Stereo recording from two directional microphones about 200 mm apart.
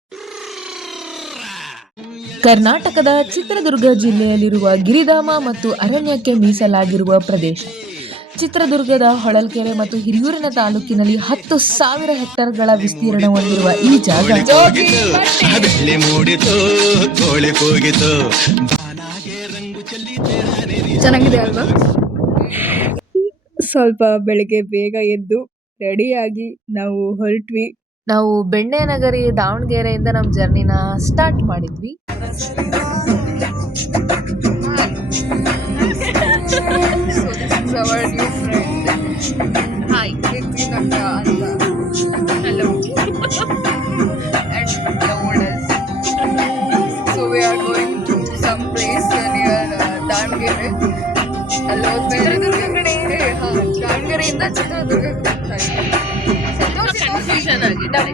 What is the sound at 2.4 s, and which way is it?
Speech, 30° right (ahead or behind).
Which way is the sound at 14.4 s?
30° right (ahead or behind).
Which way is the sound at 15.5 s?
Centre (ahead or behind).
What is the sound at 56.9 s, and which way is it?
Music, 30° right (ahead or behind).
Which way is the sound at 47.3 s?
5° right (ahead or behind).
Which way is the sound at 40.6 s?
Centre (ahead or behind).